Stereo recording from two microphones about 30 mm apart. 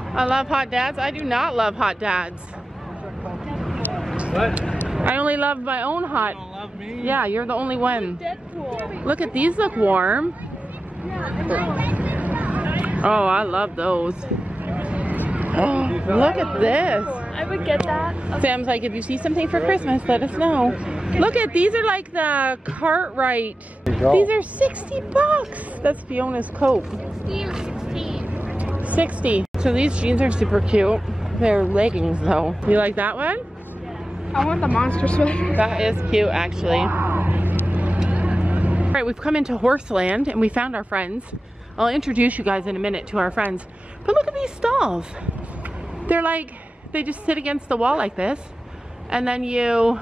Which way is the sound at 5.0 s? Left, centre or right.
Right.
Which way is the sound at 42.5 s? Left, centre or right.
Right.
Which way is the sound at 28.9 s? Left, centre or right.
Right.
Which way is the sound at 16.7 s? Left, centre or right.
Right.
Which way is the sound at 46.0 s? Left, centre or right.
Right.